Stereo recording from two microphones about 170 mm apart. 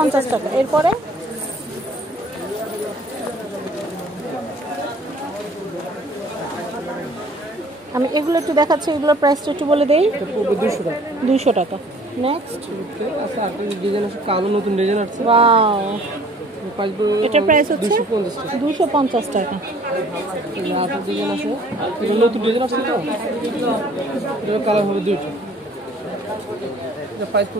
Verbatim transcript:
পঞ্চাশ টাকা। এরপরে আমি এগুলো একটু দেখাচ্ছি, এগুলোর প্রাইসটা একটু বলে দেই। দুইশো টাকা। দুইশো টাকা। নেক্সট আচ্ছা একটা ডিজাইন আছে, কালো নতুন ডিজাইন আছে। ওয়াও, এটা প্রাইস হচ্ছে দুইশো পঞ্চাশ টাকা। এই আট ডিজাইন আছে, এটা নতুন ডিজাইন আছে তো, এটা কালার হবে দুইটা, এটা প্রাইস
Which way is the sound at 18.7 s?
30° right (ahead or behind).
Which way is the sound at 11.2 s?
40° right (ahead or behind).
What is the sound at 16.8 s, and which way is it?
A woman's voice, 40° right (ahead or behind).